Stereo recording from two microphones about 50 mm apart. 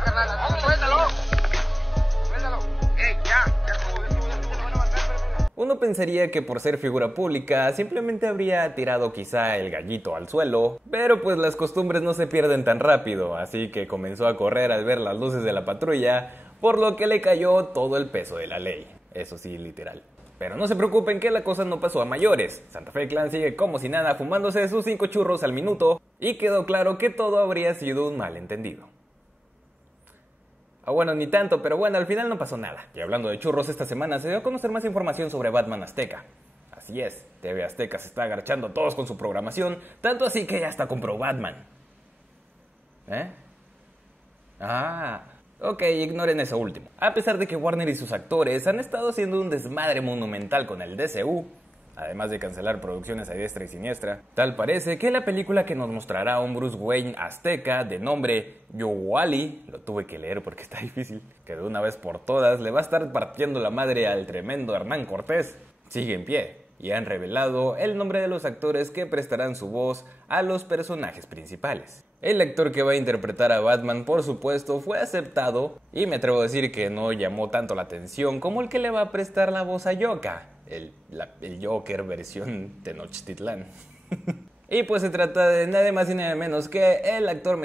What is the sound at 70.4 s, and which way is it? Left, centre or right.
Speech, right.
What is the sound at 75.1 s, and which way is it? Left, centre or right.
Speech, right.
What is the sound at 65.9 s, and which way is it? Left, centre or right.
Speech, right.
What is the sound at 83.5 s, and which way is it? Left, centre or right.
Speech, right.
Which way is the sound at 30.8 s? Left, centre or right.
Right.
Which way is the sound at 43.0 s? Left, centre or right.
Right.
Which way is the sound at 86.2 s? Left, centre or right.
Right.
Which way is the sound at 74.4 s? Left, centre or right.
Right.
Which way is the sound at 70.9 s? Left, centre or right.
Right.